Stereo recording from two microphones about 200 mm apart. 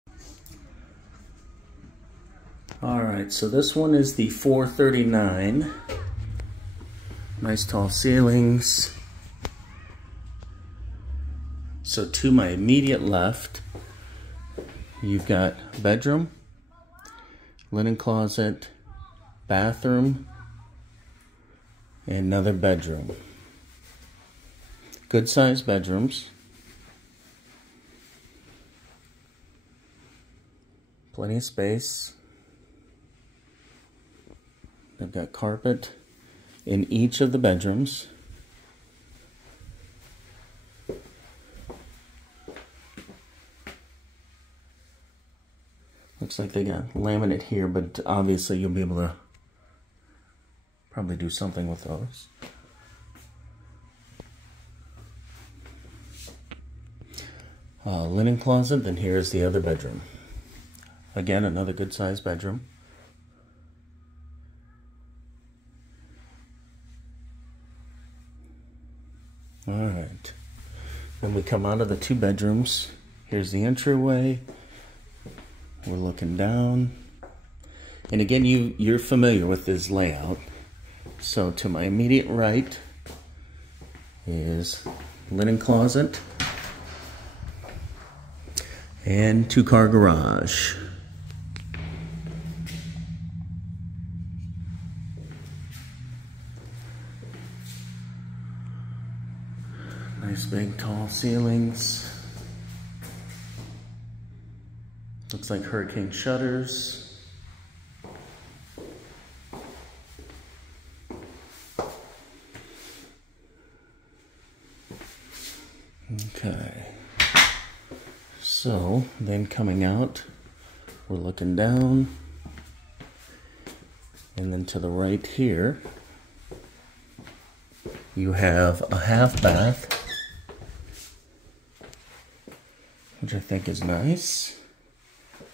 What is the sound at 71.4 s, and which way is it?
Speech, 35° right (ahead or behind).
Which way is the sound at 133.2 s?
35° right (ahead or behind).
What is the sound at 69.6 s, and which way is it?
Speech, 35° right (ahead or behind).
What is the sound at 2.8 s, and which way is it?
Speech, 15° right (ahead or behind).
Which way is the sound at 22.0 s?
35° right (ahead or behind).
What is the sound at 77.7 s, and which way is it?
Speech, 20° right (ahead or behind).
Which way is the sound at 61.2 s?
35° right (ahead or behind).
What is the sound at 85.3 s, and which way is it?
Speech, 40° right (ahead or behind).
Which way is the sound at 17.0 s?
25° right (ahead or behind).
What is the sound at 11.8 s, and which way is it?
Speech, 20° right (ahead or behind).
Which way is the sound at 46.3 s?
25° right (ahead or behind).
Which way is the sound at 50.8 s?
15° right (ahead or behind).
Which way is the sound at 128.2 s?
55° right (ahead or behind).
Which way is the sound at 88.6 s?
50° right (ahead or behind).